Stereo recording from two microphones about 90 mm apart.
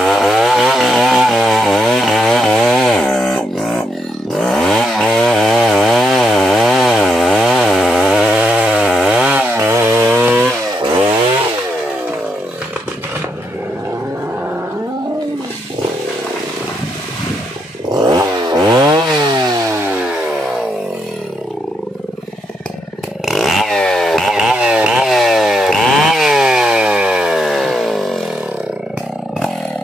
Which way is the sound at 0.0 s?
Centre (ahead or behind).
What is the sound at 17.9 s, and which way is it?
Chainsaw, 50° right (ahead or behind).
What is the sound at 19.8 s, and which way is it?
Chainsaw, 10° right (ahead or behind).